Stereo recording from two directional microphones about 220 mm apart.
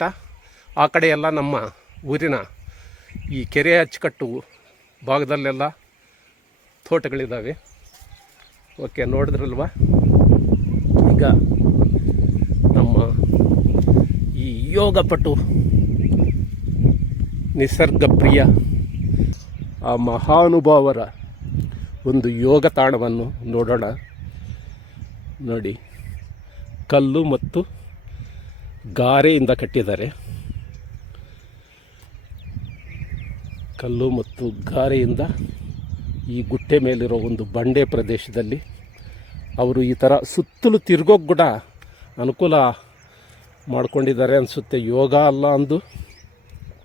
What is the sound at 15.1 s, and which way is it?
Speech, 15° left (ahead or behind).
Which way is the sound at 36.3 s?
25° left (ahead or behind).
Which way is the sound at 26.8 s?
25° left (ahead or behind).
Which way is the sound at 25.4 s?
20° left (ahead or behind).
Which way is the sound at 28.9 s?
25° left (ahead or behind).